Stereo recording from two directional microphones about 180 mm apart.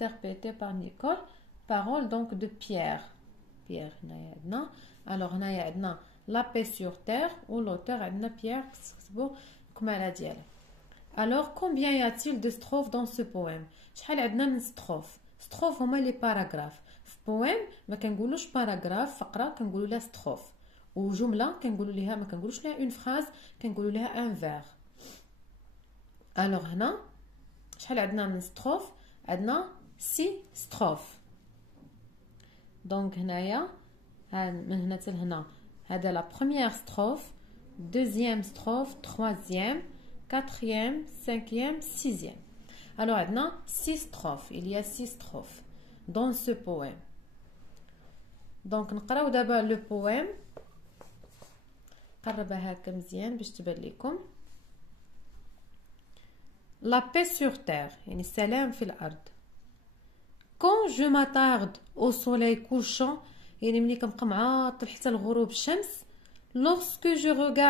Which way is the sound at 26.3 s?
35° left (ahead or behind).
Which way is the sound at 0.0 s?
30° left (ahead or behind).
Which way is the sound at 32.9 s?
30° left (ahead or behind).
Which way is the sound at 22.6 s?
35° left (ahead or behind).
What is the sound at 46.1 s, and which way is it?
Speech, 35° left (ahead or behind).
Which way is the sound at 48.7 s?
30° left (ahead or behind).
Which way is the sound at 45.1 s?
35° left (ahead or behind).